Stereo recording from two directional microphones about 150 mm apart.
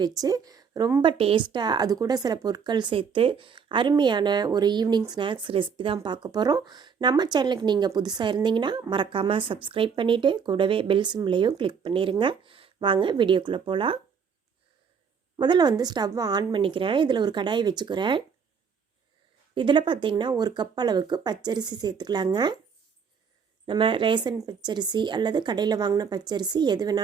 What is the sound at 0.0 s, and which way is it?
Speech, 25° right (ahead or behind).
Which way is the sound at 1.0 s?
35° right (ahead or behind).